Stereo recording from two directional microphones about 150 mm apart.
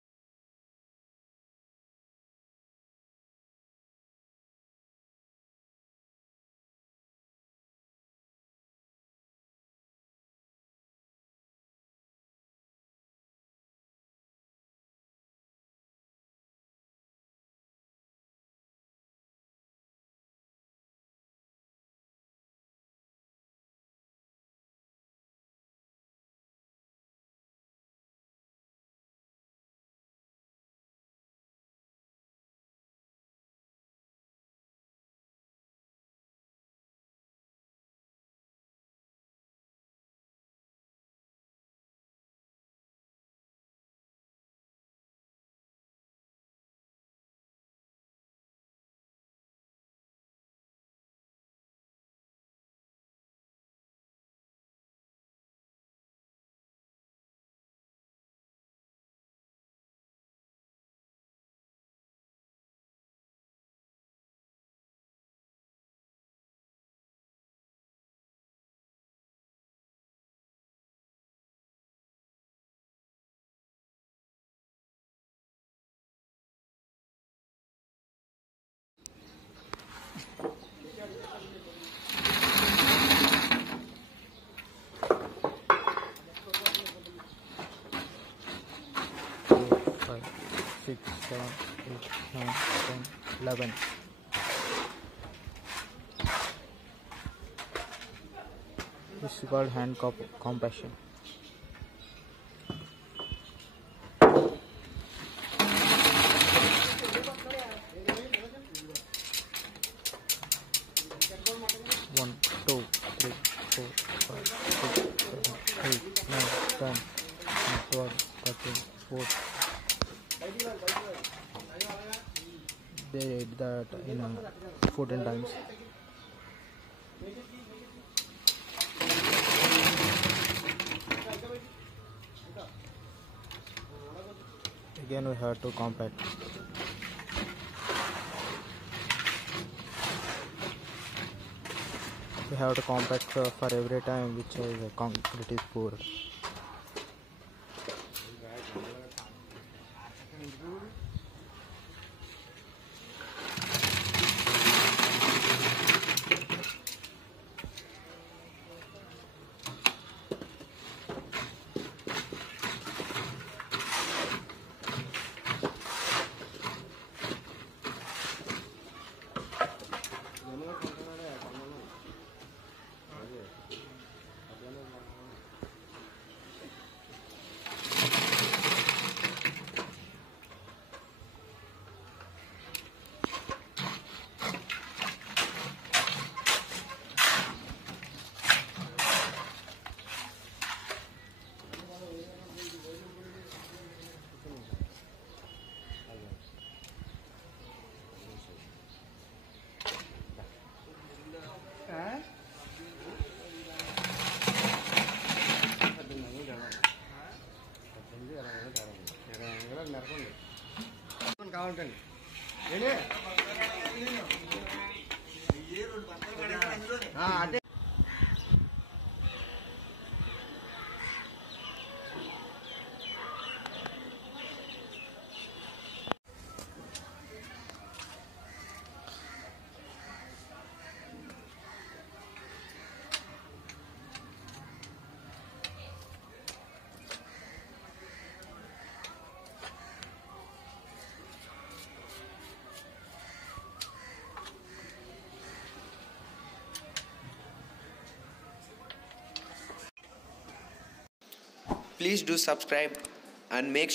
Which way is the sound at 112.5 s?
25° left (ahead or behind).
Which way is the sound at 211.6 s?
20° left (ahead or behind).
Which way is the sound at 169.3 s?
Centre (ahead or behind).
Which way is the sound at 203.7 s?
25° left (ahead or behind).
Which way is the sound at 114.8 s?
Centre (ahead or behind).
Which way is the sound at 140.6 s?
25° left (ahead or behind).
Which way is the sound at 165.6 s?
Centre (ahead or behind).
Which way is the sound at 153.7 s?
25° left (ahead or behind).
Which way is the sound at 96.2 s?
Centre (ahead or behind).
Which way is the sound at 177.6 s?
25° left (ahead or behind).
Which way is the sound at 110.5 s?
75° left (ahead or behind).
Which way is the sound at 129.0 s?
25° left (ahead or behind).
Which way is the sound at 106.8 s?
25° left (ahead or behind).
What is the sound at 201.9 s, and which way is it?
Music, 10° left (ahead or behind).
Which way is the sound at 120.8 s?
Centre (ahead or behind).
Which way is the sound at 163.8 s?
Centre (ahead or behind).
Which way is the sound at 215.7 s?
20° left (ahead or behind).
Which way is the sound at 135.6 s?
25° left (ahead or behind).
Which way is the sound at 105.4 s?
25° left (ahead or behind).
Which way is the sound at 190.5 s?
Centre (ahead or behind).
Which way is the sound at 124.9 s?
10° left (ahead or behind).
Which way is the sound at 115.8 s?
Centre (ahead or behind).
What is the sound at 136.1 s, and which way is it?
Printer, 25° left (ahead or behind).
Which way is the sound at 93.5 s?
Centre (ahead or behind).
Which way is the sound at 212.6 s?
25° left (ahead or behind).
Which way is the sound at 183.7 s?
30° left (ahead or behind).